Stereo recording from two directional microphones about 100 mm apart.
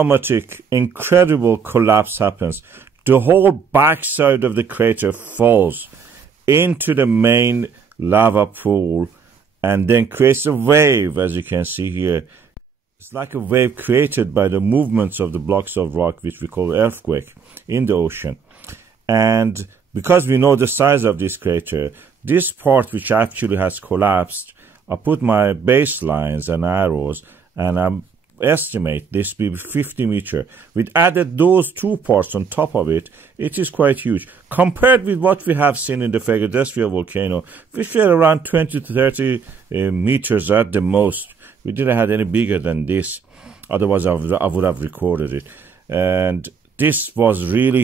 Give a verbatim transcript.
dramatic, incredible collapse happens. The whole backside of the crater falls into the main lava pool and then creates a wave, as you can see here. It's like a wave created by the movements of the blocks of rock, which we call earthquake, in the ocean. And because we know the size of this crater, this part which actually has collapsed, I put my baselines and arrows, and I estimate this to be fifty meters. We added those two parts on top of it. It is quite huge. Compared with what we have seen in the Fagerdesvia volcano, which were around twenty to thirty uh, meters at the most. We didn't have any bigger than this. Otherwise, I would, I would have recorded it. And this was really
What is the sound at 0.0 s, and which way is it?
Speech, 20° right (ahead or behind).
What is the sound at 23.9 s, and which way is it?
Speech, 20° right (ahead or behind).